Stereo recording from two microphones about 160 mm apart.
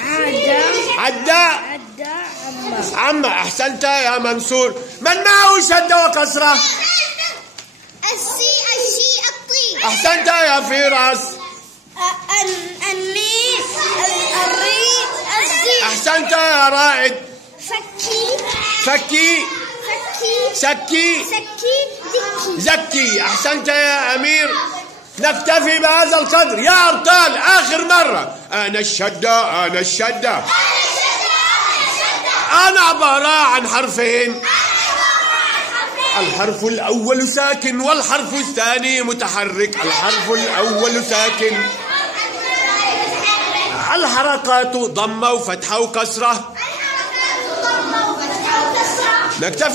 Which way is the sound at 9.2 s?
55° left (ahead or behind).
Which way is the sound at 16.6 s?
5° left (ahead or behind).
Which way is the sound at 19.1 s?
Centre (ahead or behind).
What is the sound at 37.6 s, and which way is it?
Speech, centre (ahead or behind).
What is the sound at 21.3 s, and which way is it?
A child's voice, 45° left (ahead or behind).